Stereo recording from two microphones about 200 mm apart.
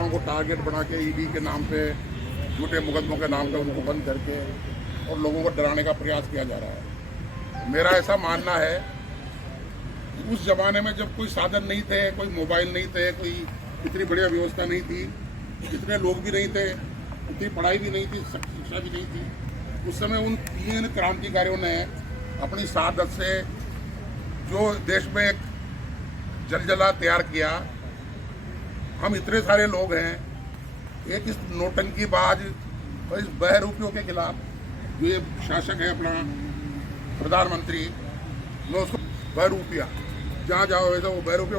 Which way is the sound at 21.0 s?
35° right (ahead or behind).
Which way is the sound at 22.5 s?
15° right (ahead or behind).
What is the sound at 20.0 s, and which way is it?
Speech, 50° right (ahead or behind).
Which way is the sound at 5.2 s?
25° left (ahead or behind).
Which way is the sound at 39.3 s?
10° left (ahead or behind).